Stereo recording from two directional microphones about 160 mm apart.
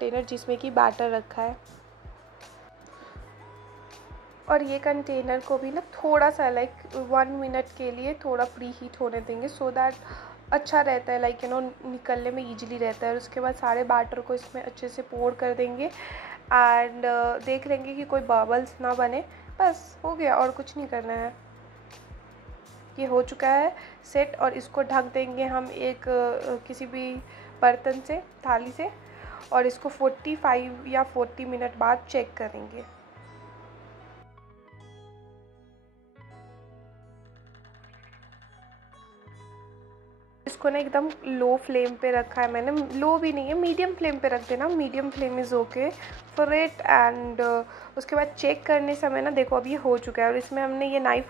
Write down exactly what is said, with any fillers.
Container जिसमें कि batter रखा है। और ये कंटेनर को भी ना थोड़ा सा लाइक वन मिनट के लिए थोड़ा प्री हीट होने देंगे, सो दैट अच्छा रहता है, लाइक यू नो निकलने में ईजिली रहता है। और उसके बाद सारे बैटर को इसमें अच्छे से पोर कर देंगे एंड uh, देख लेंगे कि कोई बबल्स ना बने, बस हो गया, और कुछ नहीं करना है। ये हो चुका है सेट और इसको ढक देंगे हम एक uh, किसी भी बर्तन से, थाली से, और इसको पैंतालीस या चालीस मिनट बाद चेक करेंगे। इसको ना एकदम लो फ्लेम पे रखा है मैंने, लो भी नहीं है, मीडियम फ्लेम पे रख देना, medium flame is okay for it. And उसके बाद चेक करने समय ना देखो अब ये हो चुका है, और इसमें हमने ये नाइफ़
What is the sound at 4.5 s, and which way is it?
Speech, 20° right (ahead or behind).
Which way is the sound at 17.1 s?
20° right (ahead or behind).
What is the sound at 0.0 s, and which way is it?
A woman's voice, 30° right (ahead or behind).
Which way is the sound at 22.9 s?
20° right (ahead or behind).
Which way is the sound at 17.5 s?
20° right (ahead or behind).